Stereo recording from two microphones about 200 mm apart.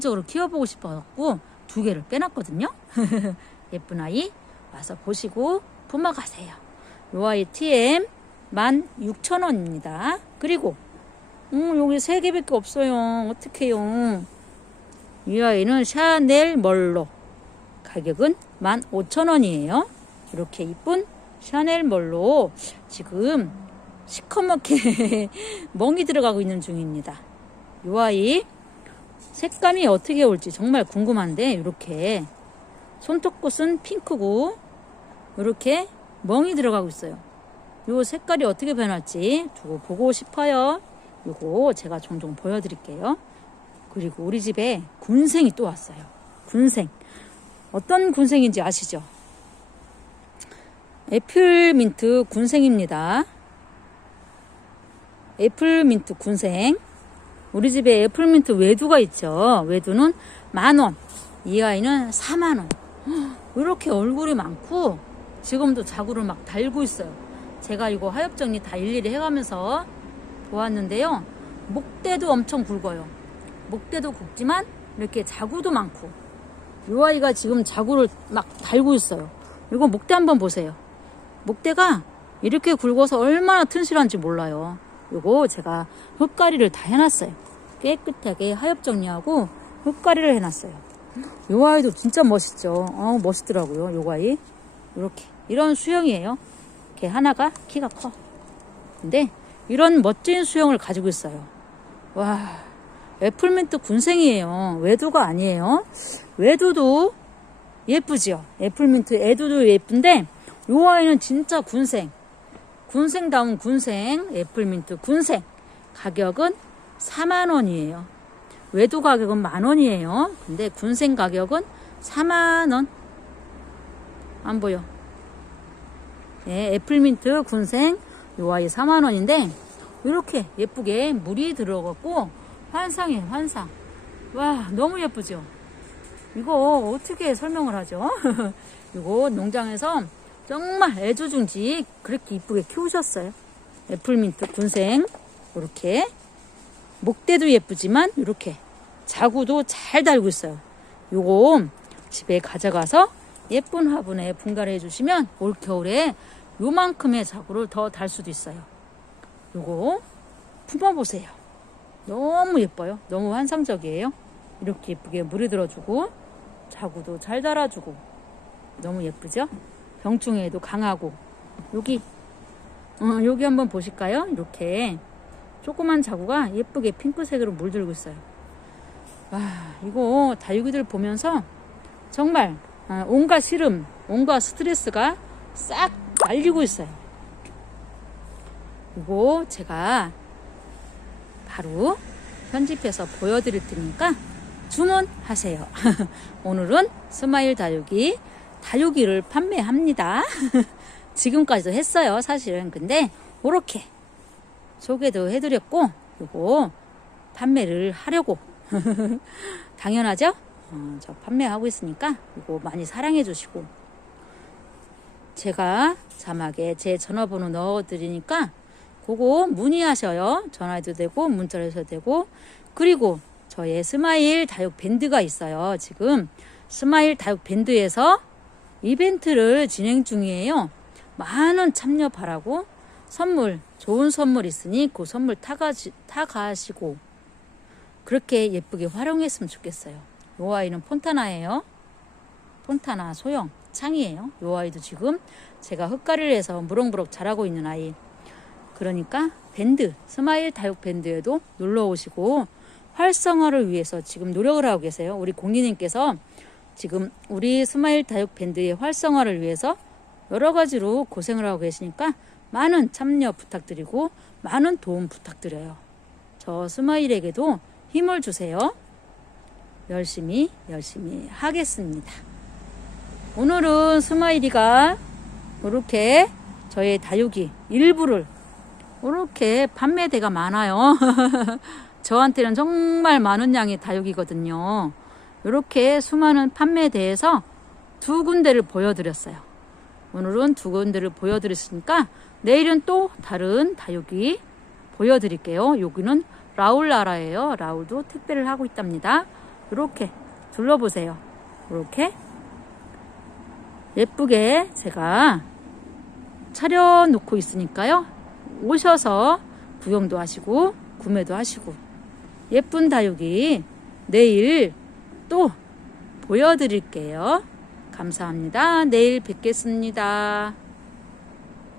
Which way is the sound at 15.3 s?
5° left (ahead or behind).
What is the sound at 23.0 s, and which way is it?
Speech, centre (ahead or behind).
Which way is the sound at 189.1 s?
5° right (ahead or behind).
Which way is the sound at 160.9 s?
Centre (ahead or behind).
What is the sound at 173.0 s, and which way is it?
Speech, 5° left (ahead or behind).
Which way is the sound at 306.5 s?
Centre (ahead or behind).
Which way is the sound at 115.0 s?
5° left (ahead or behind).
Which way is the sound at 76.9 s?
15° left (ahead or behind).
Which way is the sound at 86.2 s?
30° left (ahead or behind).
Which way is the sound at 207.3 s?
Centre (ahead or behind).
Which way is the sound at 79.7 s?
10° left (ahead or behind).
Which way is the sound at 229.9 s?
Centre (ahead or behind).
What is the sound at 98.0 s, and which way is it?
Speech, 5° right (ahead or behind).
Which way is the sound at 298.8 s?
5° left (ahead or behind).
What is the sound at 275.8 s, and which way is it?
Speech, centre (ahead or behind).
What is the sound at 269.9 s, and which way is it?
Speech, centre (ahead or behind).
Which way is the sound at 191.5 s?
Centre (ahead or behind).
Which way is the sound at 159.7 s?
Centre (ahead or behind).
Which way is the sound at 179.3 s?
Centre (ahead or behind).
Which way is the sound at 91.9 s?
15° left (ahead or behind).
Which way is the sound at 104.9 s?
10° left (ahead or behind).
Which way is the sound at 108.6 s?
10° left (ahead or behind).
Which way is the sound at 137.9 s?
10° left (ahead or behind).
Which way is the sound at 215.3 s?
Centre (ahead or behind).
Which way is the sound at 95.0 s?
Centre (ahead or behind).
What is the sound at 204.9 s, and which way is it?
A woman's voice, centre (ahead or behind).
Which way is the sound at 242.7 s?
Centre (ahead or behind).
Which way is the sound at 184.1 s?
Centre (ahead or behind).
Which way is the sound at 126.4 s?
Centre (ahead or behind).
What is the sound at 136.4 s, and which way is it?
Speech, 10° left (ahead or behind).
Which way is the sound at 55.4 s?
Centre (ahead or behind).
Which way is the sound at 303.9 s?
10° left (ahead or behind).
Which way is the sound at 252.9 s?
Centre (ahead or behind).